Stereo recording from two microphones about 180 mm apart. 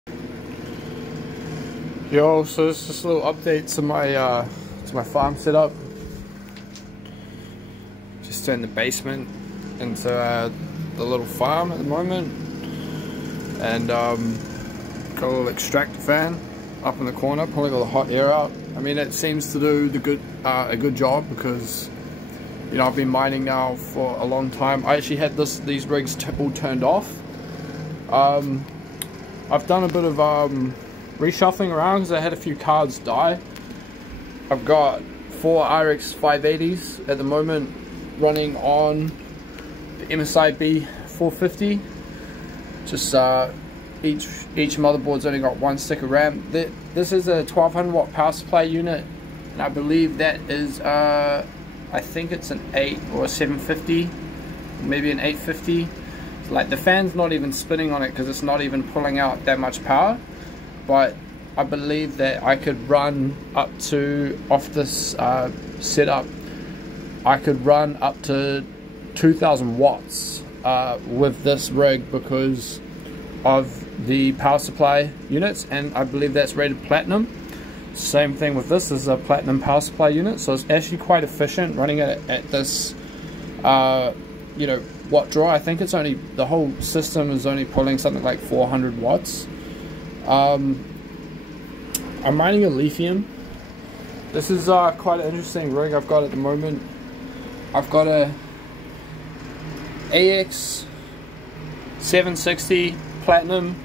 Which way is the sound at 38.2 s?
35° right (ahead or behind).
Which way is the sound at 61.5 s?
Centre (ahead or behind).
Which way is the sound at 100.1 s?
25° right (ahead or behind).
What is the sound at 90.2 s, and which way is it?
Speech, 25° right (ahead or behind).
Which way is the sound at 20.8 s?
20° left (ahead or behind).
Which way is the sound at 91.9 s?
30° right (ahead or behind).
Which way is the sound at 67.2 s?
5° right (ahead or behind).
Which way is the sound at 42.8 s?
25° right (ahead or behind).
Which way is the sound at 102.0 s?
Centre (ahead or behind).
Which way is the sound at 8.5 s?
10° left (ahead or behind).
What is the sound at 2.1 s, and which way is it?
Speech, centre (ahead or behind).